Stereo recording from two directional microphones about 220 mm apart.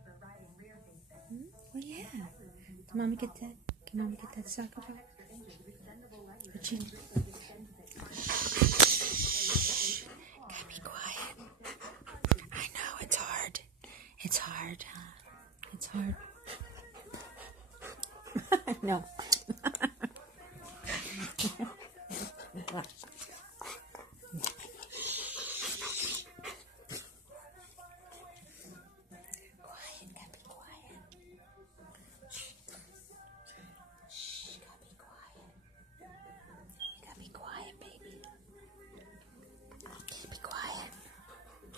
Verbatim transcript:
Hmm? Well, yeah. Can Mommy get that? Can Mommy get that soccer ball? Regina. Shh. Gotta be quiet. I know, it's hard. It's hard, huh? It's hard. No.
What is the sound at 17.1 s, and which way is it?
Dog, 10° right (ahead or behind).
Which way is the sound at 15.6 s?
40° right (ahead or behind).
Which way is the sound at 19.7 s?
5° right (ahead or behind).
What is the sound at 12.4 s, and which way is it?
Whispering, 35° right (ahead or behind).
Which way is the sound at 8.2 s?
40° right (ahead or behind).